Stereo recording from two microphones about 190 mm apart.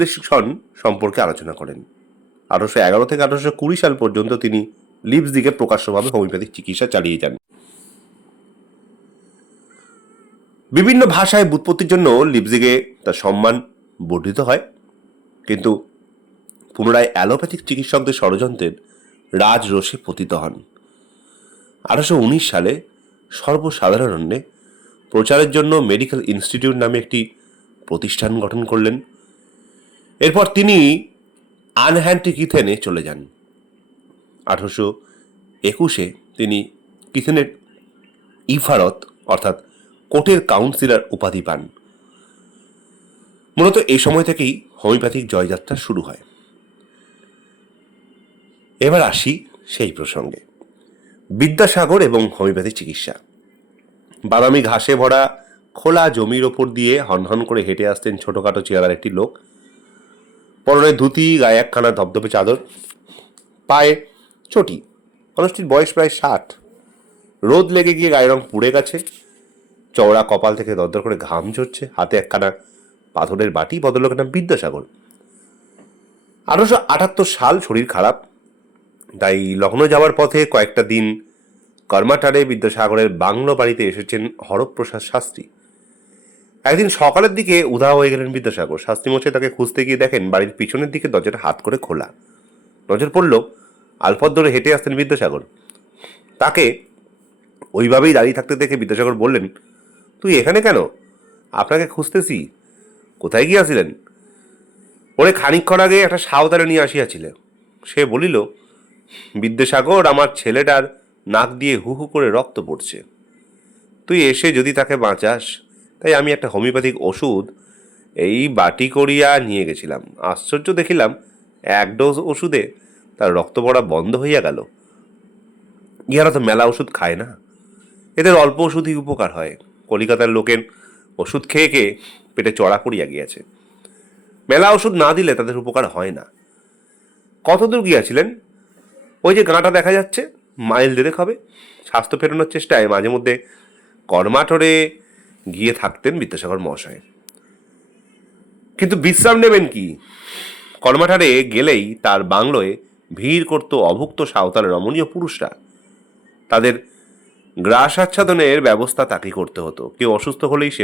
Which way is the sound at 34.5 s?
25° right (ahead or behind).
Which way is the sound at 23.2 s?
25° right (ahead or behind).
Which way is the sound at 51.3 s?
15° right (ahead or behind).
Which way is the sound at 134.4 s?
5° right (ahead or behind).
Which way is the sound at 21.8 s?
30° right (ahead or behind).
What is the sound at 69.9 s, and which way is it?
Speech, 20° right (ahead or behind).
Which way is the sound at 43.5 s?
30° right (ahead or behind).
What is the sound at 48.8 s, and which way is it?
Speech, 30° right (ahead or behind).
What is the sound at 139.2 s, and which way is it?
A man's voice, 10° right (ahead or behind).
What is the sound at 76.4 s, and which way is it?
Speech, 25° right (ahead or behind).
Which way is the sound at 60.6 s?
20° right (ahead or behind).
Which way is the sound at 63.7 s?
25° right (ahead or behind).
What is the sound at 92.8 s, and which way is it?
A man's voice, 10° right (ahead or behind).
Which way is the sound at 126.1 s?
5° right (ahead or behind).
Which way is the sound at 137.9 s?
10° right (ahead or behind).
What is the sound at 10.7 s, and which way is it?
Speech, 15° right (ahead or behind).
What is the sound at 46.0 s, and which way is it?
Speech, 30° right (ahead or behind).